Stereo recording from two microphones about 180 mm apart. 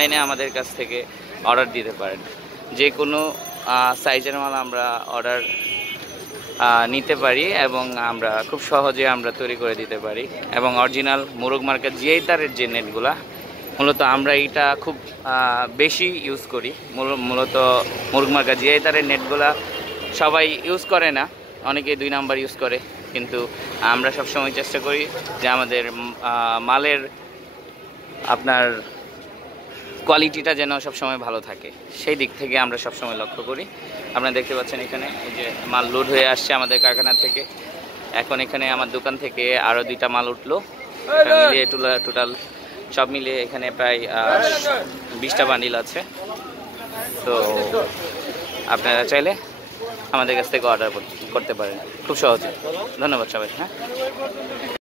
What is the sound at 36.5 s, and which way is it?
A man's voice, centre (ahead or behind).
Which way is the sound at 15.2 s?
15° left (ahead or behind).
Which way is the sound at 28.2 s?
15° left (ahead or behind).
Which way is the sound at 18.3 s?
10° left (ahead or behind).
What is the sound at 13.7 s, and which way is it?
Speech, 5° right (ahead or behind).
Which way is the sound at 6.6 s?
5° left (ahead or behind).